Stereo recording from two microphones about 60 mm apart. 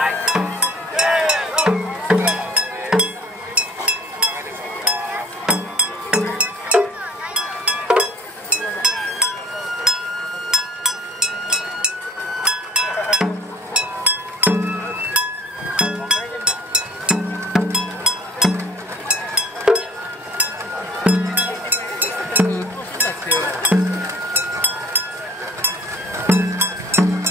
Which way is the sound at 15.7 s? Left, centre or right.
Centre.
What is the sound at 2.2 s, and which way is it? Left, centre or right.
Music, centre.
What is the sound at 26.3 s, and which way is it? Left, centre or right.
Music, right.